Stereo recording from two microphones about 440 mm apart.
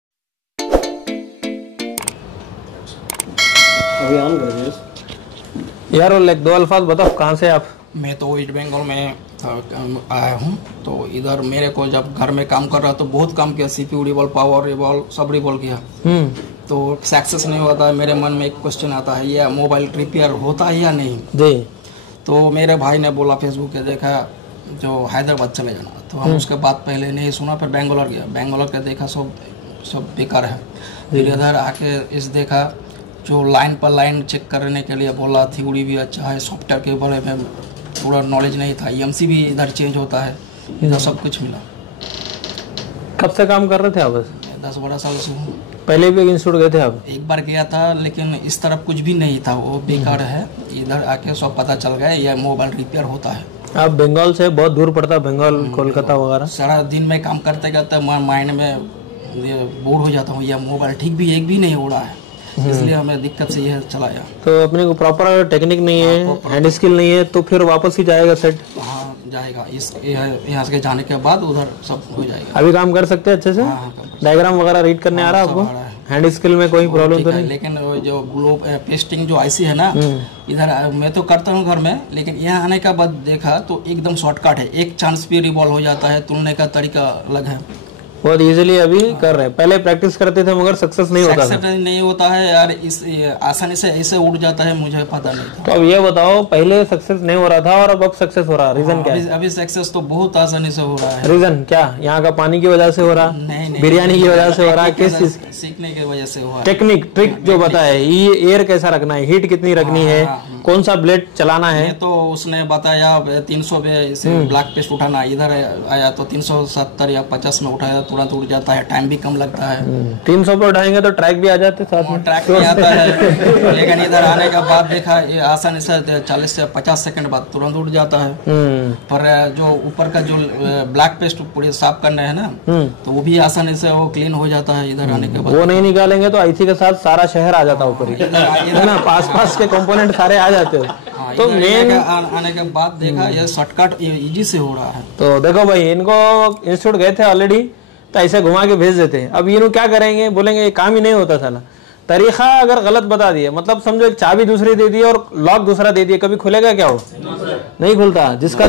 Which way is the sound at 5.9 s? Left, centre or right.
Left.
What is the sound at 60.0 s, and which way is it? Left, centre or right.
A man's voice, right.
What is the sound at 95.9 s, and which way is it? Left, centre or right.
A man's voice, centre.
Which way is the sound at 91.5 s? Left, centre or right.
Right.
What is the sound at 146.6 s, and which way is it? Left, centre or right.
A man's voice, left.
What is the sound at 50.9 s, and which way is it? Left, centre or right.
A man's voice, right.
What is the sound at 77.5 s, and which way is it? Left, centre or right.
Speech, right.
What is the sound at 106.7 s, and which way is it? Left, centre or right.
A man's voice, left.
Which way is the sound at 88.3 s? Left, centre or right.
Left.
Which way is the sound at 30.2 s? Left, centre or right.
Right.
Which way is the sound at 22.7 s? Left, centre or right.
Right.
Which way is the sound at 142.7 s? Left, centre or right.
Right.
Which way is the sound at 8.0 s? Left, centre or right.
Right.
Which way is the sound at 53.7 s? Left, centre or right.
Left.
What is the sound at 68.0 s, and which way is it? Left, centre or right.
A man's voice, left.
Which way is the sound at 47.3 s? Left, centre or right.
Right.